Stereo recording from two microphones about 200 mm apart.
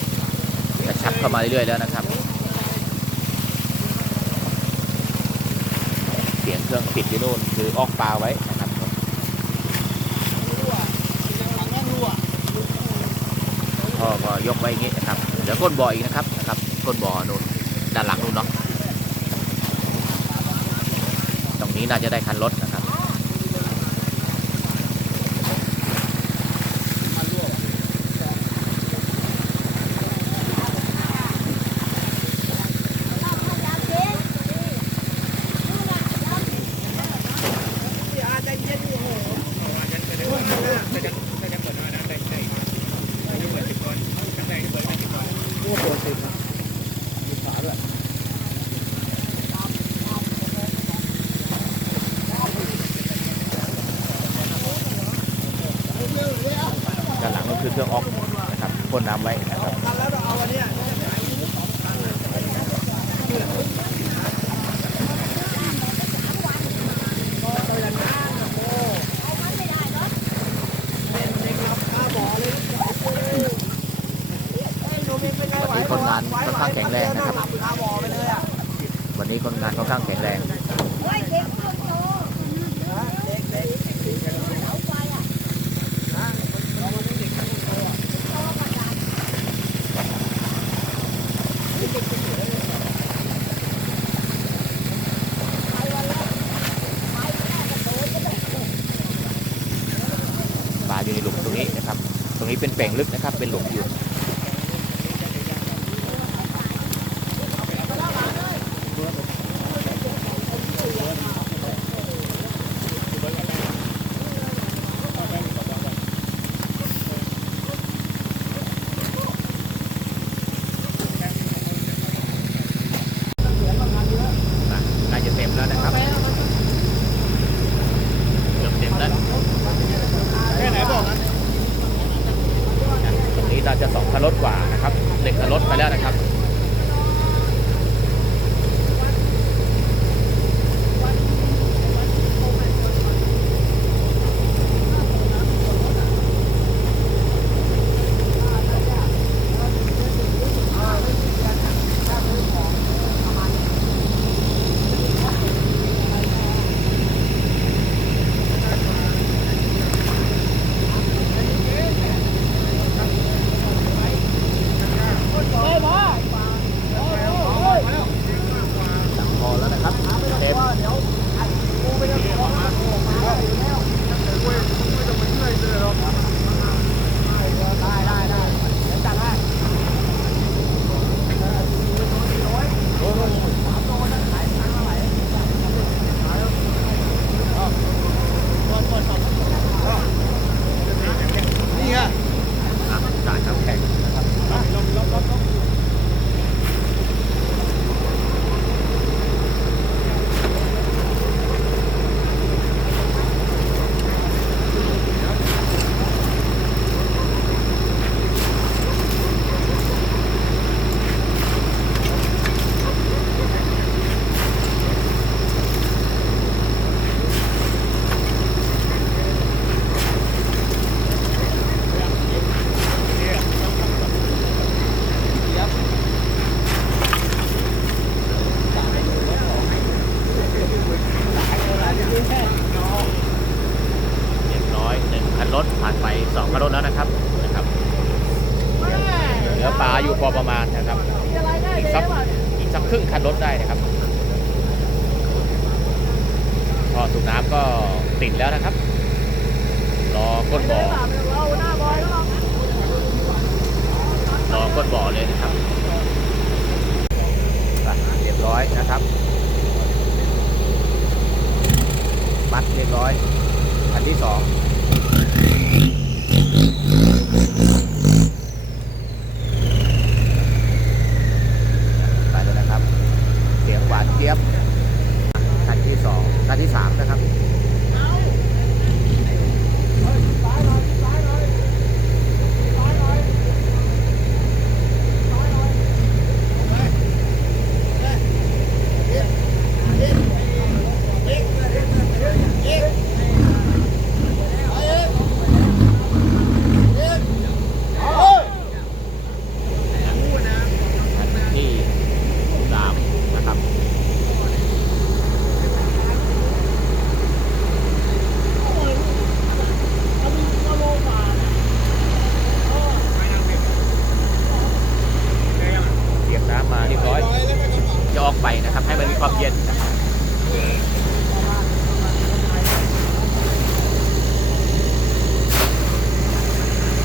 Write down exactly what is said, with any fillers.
กระชับเข้ามาเรื่อยๆแล้วนะครับเสียงเครื่องปิดอยู่นู่นคือออกปลาไว้นะครับพ่อก็ยกไว้อย่างนี้นะครับเดี๋ยวก้นบ่ออีกนะครับนะครับก้นบ่อนู่นด้านหลังนู่นเนาะตรงนี้น่าจะได้คันรถนะครับด้านหลังก็คือเครื่องออกนะครับพ่นน้ำไว้นะครับวันนี้คนงานค่อนข้างแข็งแรงนะครับวันนี้คนงานค่อนข้างแข็งแรงปลาอยู่ในหลุมตรงนี้นะครับตรงนี้เป็นแป่งลึกนะครับเป็นหลุมอยู่น่าจะเต็มแล้วนะครับเกือบเต็มแล้วแค่ไหนบอกนะตรงนี้น่าจะสองคันรถกว่านะครับหนึ่งคันรถไปแล้วนะครับ สั่งพอแล้วนะครับเต็มได้ได้ได้เดี๋ยวจัดให้โอ้โหสามโลนั่นขายตังค์เท่าไหร่ขายแล้วตัวตัวสองนี่ไงจ่ายน้ำแข็งนะครับลงลงลงลงเหลือปลาอยู่พอประมาณนะครับอีกสักอีกสักครึ่งคันรถได้นะครับท่อสูบน้ำก็ติดแล้วนะครับรอก้นบ่อรอก้นบ่อเลยนะครับเรียบร้อยนะครับมัดเรียบร้อยอันที่สองหวานเจี๊ยบคันที่สองคันที่สามนะครับไปนะครับให้มันมีความเย็น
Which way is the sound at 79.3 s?
15° right (ahead or behind).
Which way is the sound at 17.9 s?
Centre (ahead or behind).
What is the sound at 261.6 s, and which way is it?
Vehicle, 25° right (ahead or behind).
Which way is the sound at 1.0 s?
Centre (ahead or behind).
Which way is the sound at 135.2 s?
5° left (ahead or behind).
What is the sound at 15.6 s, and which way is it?
Speech, centre (ahead or behind).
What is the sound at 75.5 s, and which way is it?
Vehicle, 20° right (ahead or behind).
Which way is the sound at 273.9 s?
15° right (ahead or behind).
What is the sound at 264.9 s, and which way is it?
Vehicle, 25° right (ahead or behind).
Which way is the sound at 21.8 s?
Centre (ahead or behind).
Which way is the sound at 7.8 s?
5° right (ahead or behind).